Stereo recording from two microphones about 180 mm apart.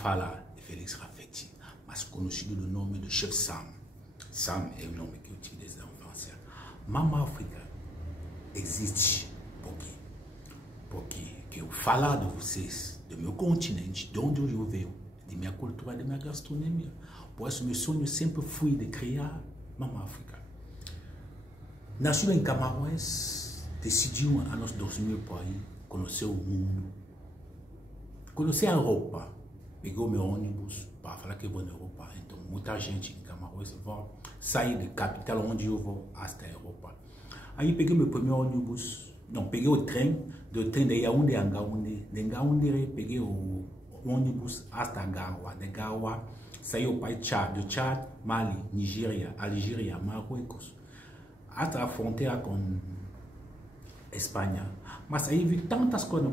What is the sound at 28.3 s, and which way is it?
Speech, 10° left (ahead or behind).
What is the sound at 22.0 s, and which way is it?
Speech, 15° left (ahead or behind).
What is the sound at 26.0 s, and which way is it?
Speech, 10° left (ahead or behind).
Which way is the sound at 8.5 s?
10° left (ahead or behind).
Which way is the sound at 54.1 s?
10° left (ahead or behind).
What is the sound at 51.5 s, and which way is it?
A man's voice, 10° left (ahead or behind).